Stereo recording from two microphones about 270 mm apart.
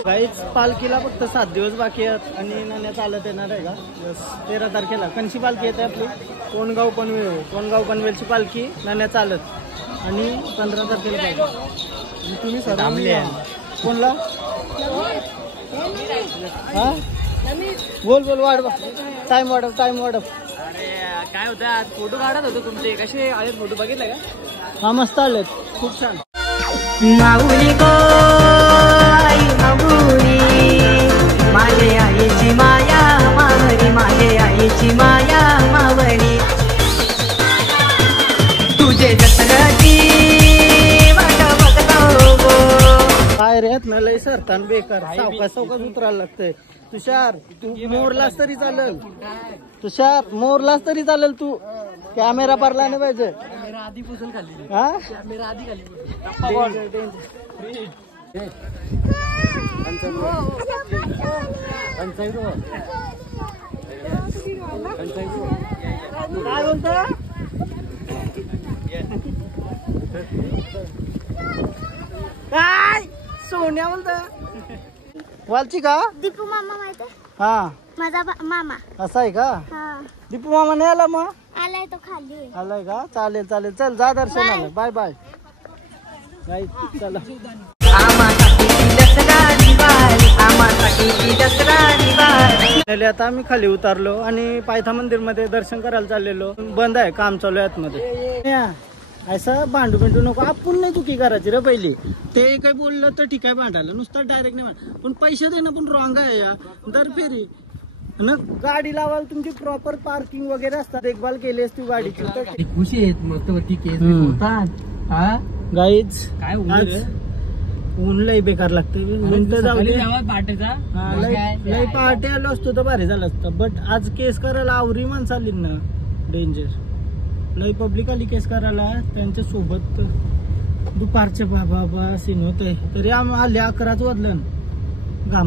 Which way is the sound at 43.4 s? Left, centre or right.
Centre.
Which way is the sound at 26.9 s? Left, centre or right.
Centre.